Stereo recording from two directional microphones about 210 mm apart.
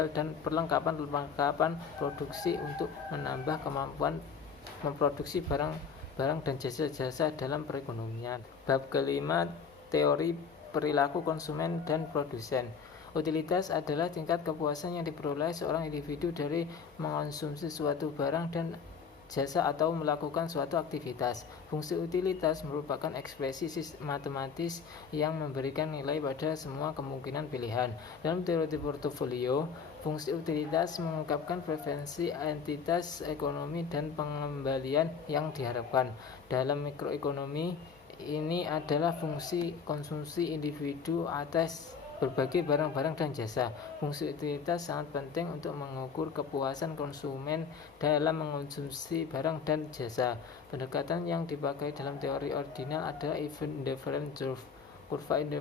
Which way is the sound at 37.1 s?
20° left (ahead or behind).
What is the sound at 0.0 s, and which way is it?
Speech, 15° left (ahead or behind).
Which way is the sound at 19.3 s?
20° left (ahead or behind).